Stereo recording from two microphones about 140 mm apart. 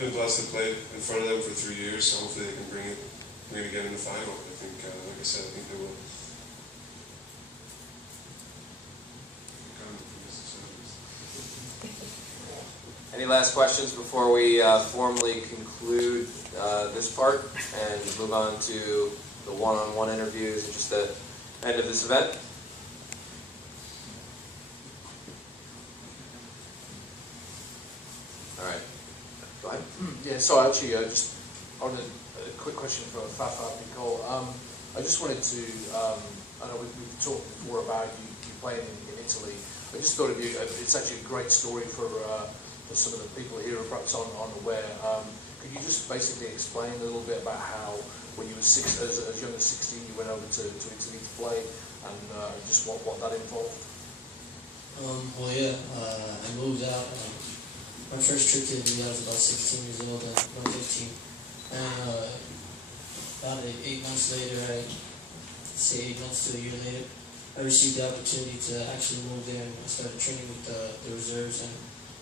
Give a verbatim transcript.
I've been blessed to play in front of them for three years, so hopefully they can bring it, bring it again in the final. I think, uh, like I said, I think they will. Any last questions before we uh, formally conclude uh, this part and move on to the one-on-one interviews and just the end of this event? All right. Go ahead. Yeah, so actually, uh, just on a, a quick question for Fafa Nicole. Um, I just wanted to, um, I know we, we've talked before about you, you playing in, in Italy. I just thought it'd be, it's actually a great story for, uh, for some of the people here who are perhaps unaware. Um, could you just basically explain a little bit about how, when you were six, as, as young as sixteen, you went over to, to Italy to play, and uh, just what, what that involved? Um, well, yeah, uh, I moved out. Um, my first trip to Italy, I was about sixteen years old, and about fifteen. And uh, about eight, eight months later, I say eight months to a year later, I received the opportunity to actually move there, and I started training with the, the reserves. And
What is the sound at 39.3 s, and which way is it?
Speech, 15° left (ahead or behind).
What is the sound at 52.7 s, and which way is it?
Speech, 15° left (ahead or behind).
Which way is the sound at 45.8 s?
15° left (ahead or behind).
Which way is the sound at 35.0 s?
20° left (ahead or behind).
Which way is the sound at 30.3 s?
15° left (ahead or behind).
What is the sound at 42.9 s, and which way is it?
Speech, 15° left (ahead or behind).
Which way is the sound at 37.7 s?
15° left (ahead or behind).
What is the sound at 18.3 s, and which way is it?
Speech, 15° left (ahead or behind).